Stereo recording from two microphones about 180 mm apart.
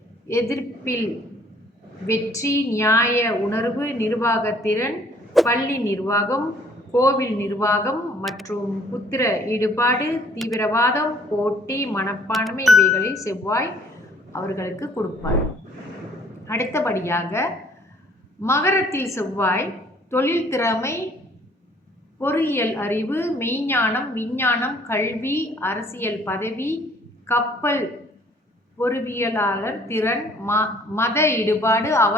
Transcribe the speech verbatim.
எதிர்ப்பில் வெற்றி, நியாய உணர்வு, நிர்வாகத்திறன், பள்ளி நிர்வாகம், கோவில் நிர்வாகம் மற்றும் புத்திர ஈடுபாடு, தீவிரவாதம், போட்டி மனப்பான்மை இவைகளை செவ்வாய் அவர்களுக்கு கொடுப்பார். அடுத்தபடியாக மகரத்தில் செவ்வாய் தொழில் திறமை, பொறியியல் அறிவு, மெய்ஞானம், விஞ்ஞானம், கல்வி, அரசியல் பதவி, கப்பல் பொறியியலாளர் திறன், ம மத ஈடுபாடு,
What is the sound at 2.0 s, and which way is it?
A woman's voice, 15° left (ahead or behind).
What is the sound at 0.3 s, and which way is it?
A woman's voice, 15° left (ahead or behind).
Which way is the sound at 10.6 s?
15° left (ahead or behind).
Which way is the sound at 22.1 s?
15° left (ahead or behind).